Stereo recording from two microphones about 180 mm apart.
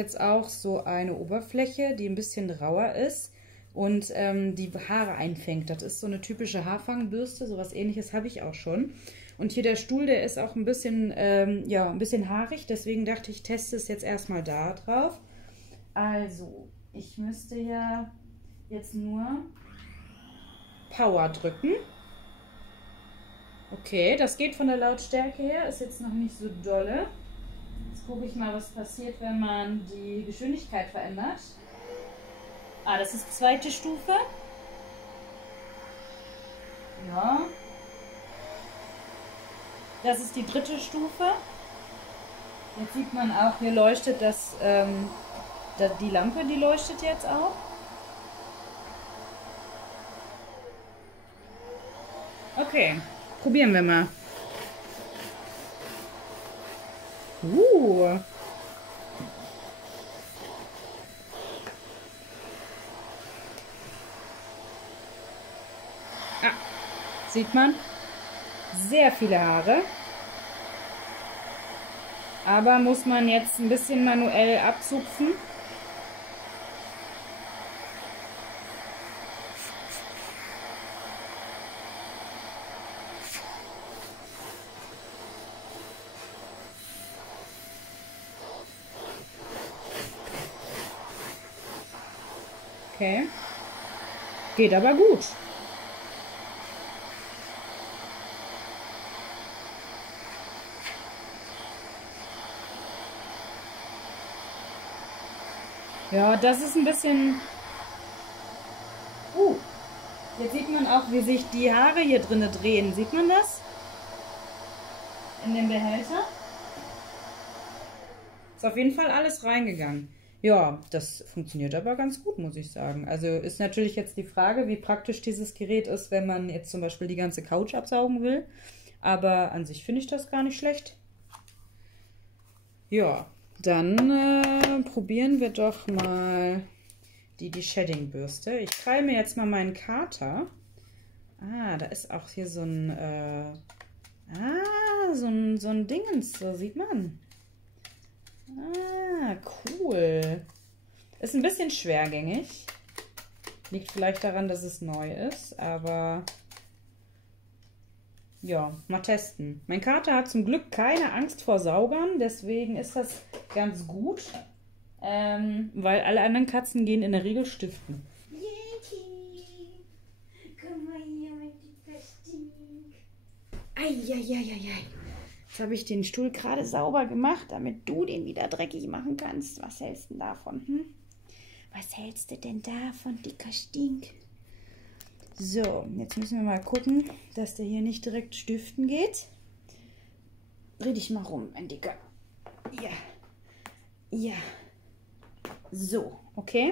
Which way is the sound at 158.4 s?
40° right (ahead or behind).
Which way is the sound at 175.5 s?
60° right (ahead or behind).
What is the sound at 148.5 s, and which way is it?
Speech, 40° right (ahead or behind).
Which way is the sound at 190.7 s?
30° right (ahead or behind).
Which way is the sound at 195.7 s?
25° right (ahead or behind).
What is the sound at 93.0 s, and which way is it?
Speech, 50° right (ahead or behind).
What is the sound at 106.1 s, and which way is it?
Speech, 35° right (ahead or behind).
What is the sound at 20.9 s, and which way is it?
Speech, 60° right (ahead or behind).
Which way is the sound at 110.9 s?
50° right (ahead or behind).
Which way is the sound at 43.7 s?
45° right (ahead or behind).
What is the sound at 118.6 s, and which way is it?
A woman's voice, 60° right (ahead or behind).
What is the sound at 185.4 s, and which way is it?
Speech, 50° right (ahead or behind).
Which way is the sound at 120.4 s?
55° right (ahead or behind).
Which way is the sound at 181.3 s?
45° right (ahead or behind).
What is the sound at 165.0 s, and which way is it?
Speech, 35° right (ahead or behind).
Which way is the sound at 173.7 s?
70° right (ahead or behind).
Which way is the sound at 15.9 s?
45° right (ahead or behind).